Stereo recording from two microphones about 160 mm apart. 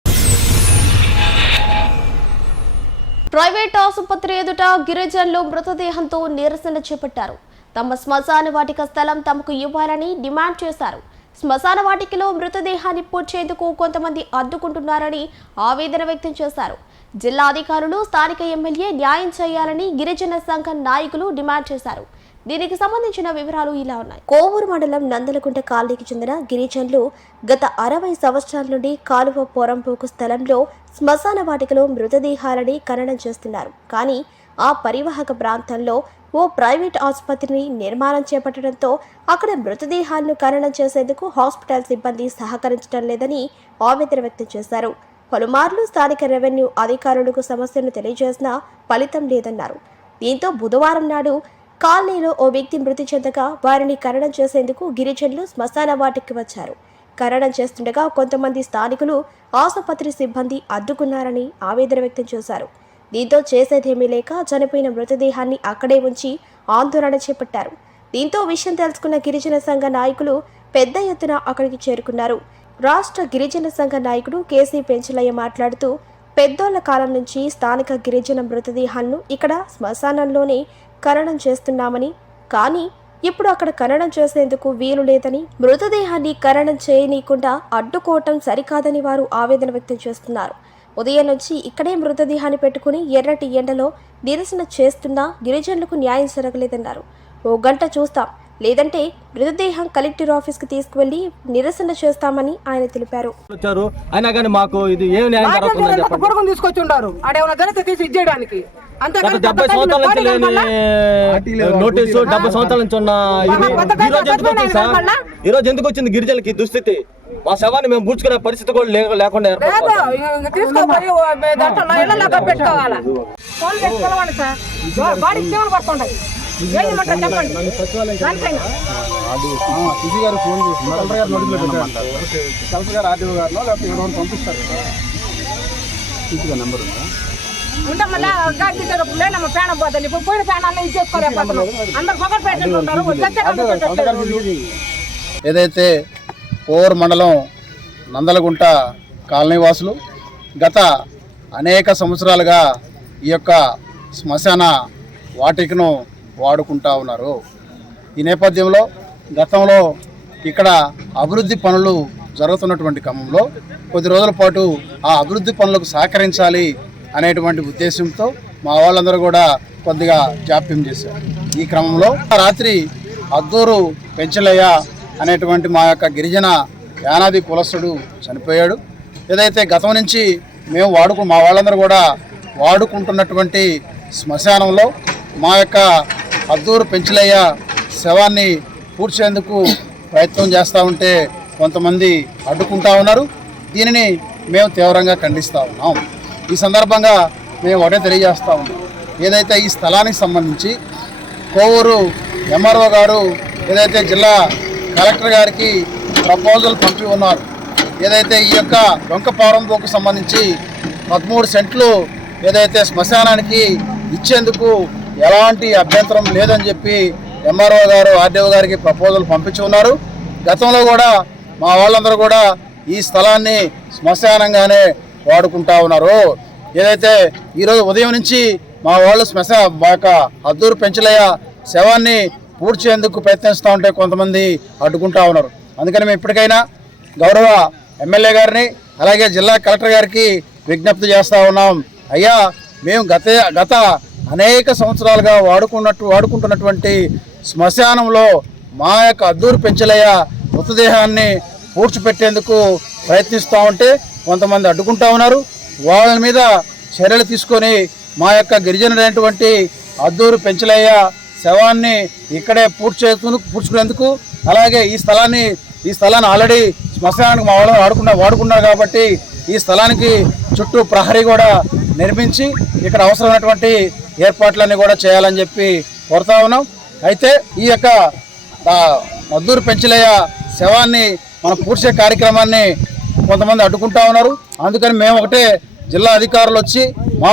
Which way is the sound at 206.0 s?
25° left (ahead or behind).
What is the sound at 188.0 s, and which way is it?
Speech, centre (ahead or behind).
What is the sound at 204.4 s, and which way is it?
Vehicle, 25° left (ahead or behind).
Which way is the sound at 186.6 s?
Centre (ahead or behind).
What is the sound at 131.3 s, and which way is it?
Speech, centre (ahead or behind).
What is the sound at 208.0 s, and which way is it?
Speech, centre (ahead or behind).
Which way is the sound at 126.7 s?
Centre (ahead or behind).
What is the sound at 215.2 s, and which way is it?
Speech, 5° right (ahead or behind).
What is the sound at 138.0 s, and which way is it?
Speech, centre (ahead or behind).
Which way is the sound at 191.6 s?
Centre (ahead or behind).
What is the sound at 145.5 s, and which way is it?
Speech, 5° right (ahead or behind).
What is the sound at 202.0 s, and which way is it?
Vehicle, 30° left (ahead or behind).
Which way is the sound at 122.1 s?
5° left (ahead or behind).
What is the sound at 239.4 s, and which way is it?
Speech, centre (ahead or behind).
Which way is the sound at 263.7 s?
5° right (ahead or behind).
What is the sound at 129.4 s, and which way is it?
Speech, 45° right (ahead or behind).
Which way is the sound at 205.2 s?
Centre (ahead or behind).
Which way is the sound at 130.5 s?
20° right (ahead or behind).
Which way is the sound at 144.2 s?
45° right (ahead or behind).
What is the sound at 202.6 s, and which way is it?
Speech, centre (ahead or behind).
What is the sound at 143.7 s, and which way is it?
Speech, centre (ahead or behind).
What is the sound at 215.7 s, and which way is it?
A man's voice, centre (ahead or behind).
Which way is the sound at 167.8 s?
Centre (ahead or behind).